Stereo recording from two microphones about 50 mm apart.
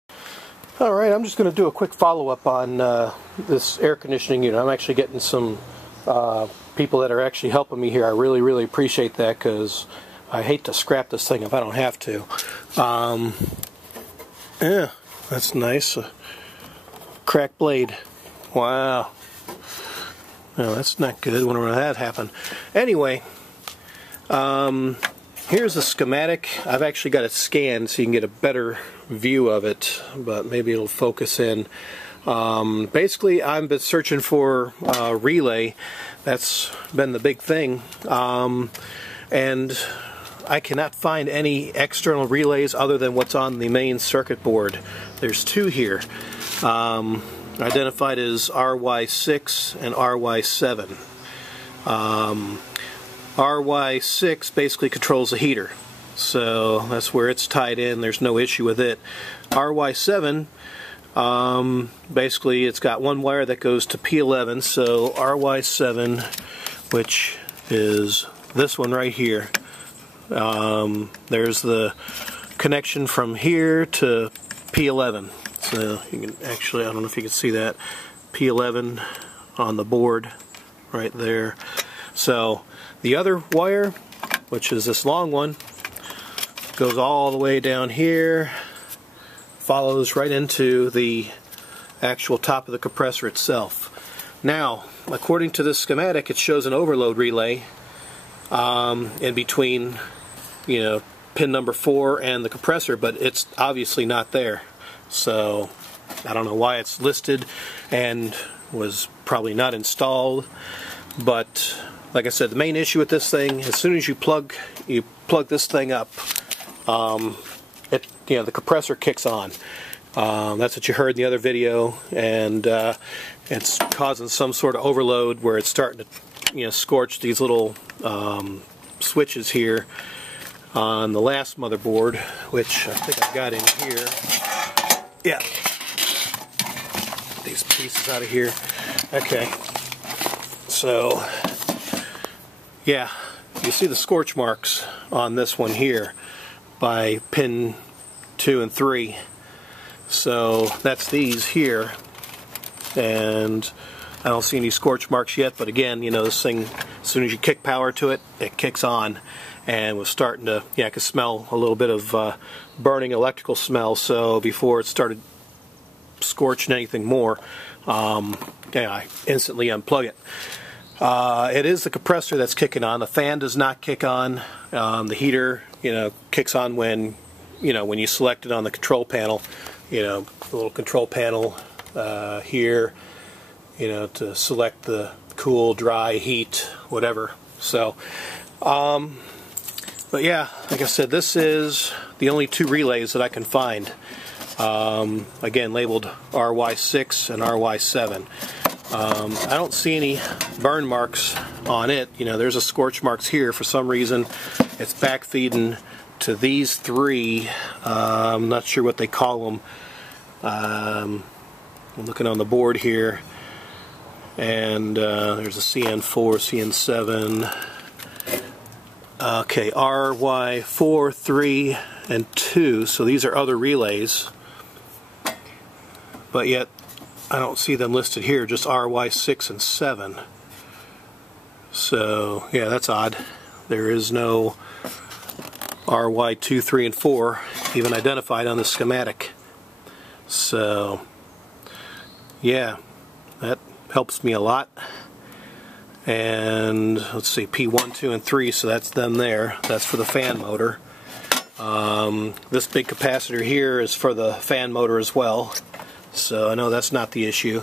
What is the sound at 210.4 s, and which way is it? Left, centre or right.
Speech, centre.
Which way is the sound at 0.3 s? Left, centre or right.
Centre.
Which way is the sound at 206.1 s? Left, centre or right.
Centre.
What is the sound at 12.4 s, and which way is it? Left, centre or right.
Speech, left.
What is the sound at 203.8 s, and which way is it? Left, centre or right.
Speech, centre.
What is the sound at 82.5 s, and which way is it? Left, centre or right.
Speech, centre.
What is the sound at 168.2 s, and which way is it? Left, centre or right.
Speech, right.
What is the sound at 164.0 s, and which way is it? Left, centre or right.
Speech, centre.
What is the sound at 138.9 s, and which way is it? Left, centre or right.
Boiling, centre.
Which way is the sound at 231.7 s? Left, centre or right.
Centre.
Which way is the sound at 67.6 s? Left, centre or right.
Centre.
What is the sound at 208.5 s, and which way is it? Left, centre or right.
Speech, centre.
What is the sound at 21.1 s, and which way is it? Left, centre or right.
Speech, left.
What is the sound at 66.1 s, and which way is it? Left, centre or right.
Speech, centre.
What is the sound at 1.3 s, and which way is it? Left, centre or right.
Speech, right.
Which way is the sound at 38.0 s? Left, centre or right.
Centre.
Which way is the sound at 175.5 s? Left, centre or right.
Centre.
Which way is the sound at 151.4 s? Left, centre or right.
Centre.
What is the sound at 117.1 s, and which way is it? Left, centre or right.
Speech, centre.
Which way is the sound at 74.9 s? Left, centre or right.
Centre.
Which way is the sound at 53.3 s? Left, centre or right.
Centre.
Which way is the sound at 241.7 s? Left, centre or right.
Centre.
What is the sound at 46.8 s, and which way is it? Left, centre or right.
Speech, centre.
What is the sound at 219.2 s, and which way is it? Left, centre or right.
Speech, centre.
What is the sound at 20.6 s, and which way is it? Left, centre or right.
Speech, left.